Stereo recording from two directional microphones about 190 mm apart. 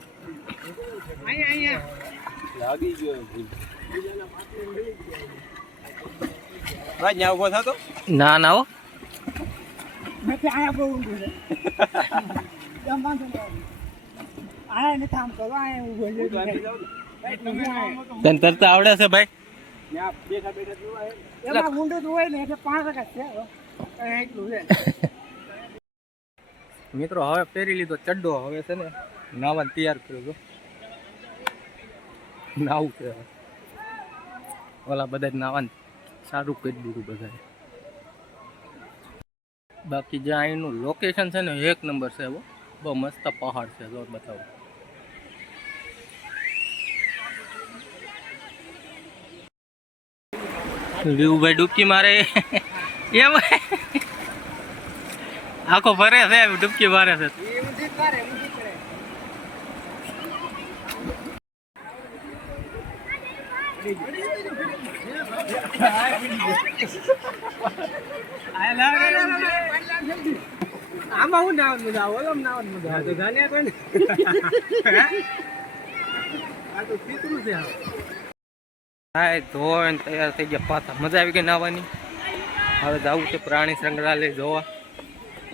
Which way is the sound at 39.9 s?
Centre (ahead or behind).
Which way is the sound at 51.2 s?
5° left (ahead or behind).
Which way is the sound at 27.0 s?
Centre (ahead or behind).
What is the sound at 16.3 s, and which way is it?
Speech, 50° right (ahead or behind).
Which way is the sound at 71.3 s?
20° right (ahead or behind).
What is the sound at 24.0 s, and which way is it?
Speech, 15° right (ahead or behind).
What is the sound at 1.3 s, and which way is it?
Speech, 60° right (ahead or behind).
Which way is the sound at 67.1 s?
Centre (ahead or behind).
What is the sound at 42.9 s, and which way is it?
Speech, centre (ahead or behind).